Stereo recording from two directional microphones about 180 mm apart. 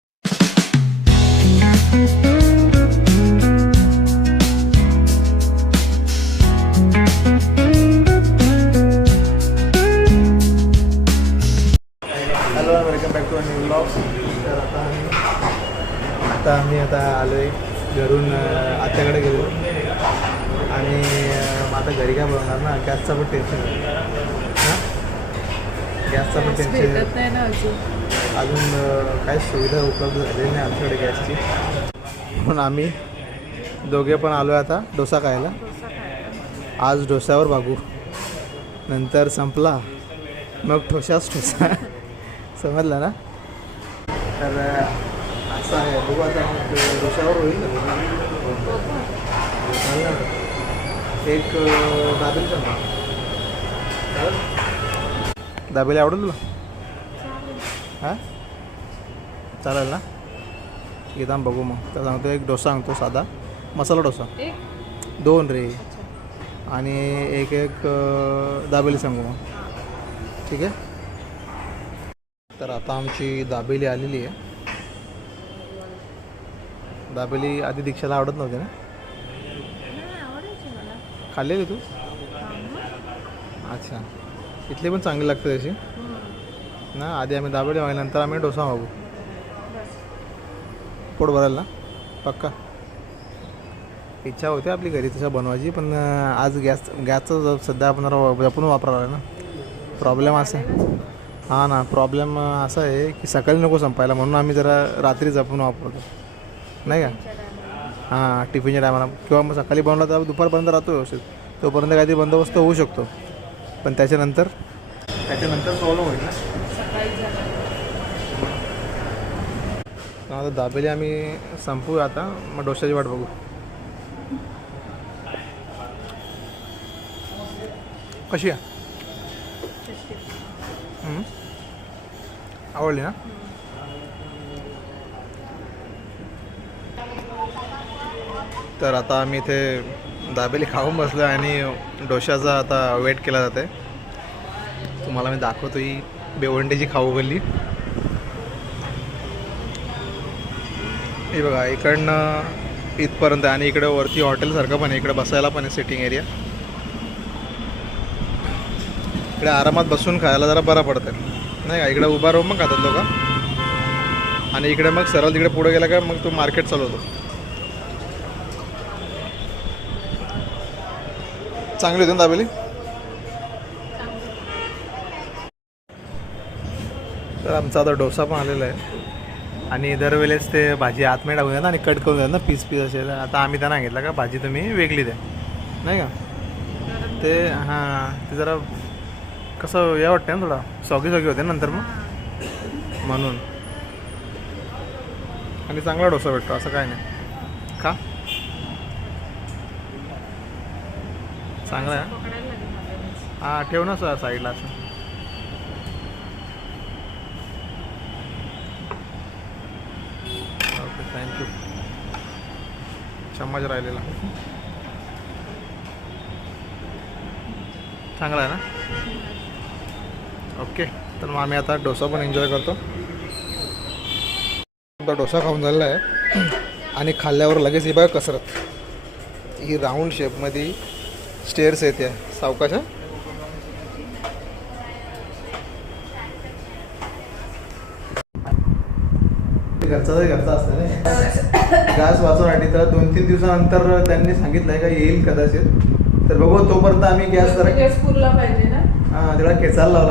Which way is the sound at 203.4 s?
5° right (ahead or behind).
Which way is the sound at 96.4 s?
65° right (ahead or behind).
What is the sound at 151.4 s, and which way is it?
A man's voice, 5° right (ahead or behind).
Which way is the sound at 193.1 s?
20° right (ahead or behind).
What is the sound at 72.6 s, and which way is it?
Speech, centre (ahead or behind).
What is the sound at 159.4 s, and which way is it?
Speech, 25° right (ahead or behind).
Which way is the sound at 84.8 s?
Centre (ahead or behind).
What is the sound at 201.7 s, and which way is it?
Speech, 5° right (ahead or behind).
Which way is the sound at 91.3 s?
35° right (ahead or behind).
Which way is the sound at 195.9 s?
10° right (ahead or behind).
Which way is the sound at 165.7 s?
10° left (ahead or behind).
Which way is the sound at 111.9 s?
60° right (ahead or behind).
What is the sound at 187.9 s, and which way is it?
Speech, 5° right (ahead or behind).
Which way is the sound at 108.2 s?
55° right (ahead or behind).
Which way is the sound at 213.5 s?
5° left (ahead or behind).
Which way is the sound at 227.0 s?
25° right (ahead or behind).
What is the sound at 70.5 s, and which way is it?
Speech, 25° right (ahead or behind).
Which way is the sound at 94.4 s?
10° right (ahead or behind).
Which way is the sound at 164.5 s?
10° right (ahead or behind).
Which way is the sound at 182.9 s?
15° right (ahead or behind).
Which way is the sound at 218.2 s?
5° right (ahead or behind).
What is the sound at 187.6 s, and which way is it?
Speech, 15° right (ahead or behind).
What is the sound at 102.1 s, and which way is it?
Speech, 35° right (ahead or behind).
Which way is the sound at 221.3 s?
5° right (ahead or behind).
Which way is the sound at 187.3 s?
30° right (ahead or behind).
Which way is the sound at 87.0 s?
5° right (ahead or behind).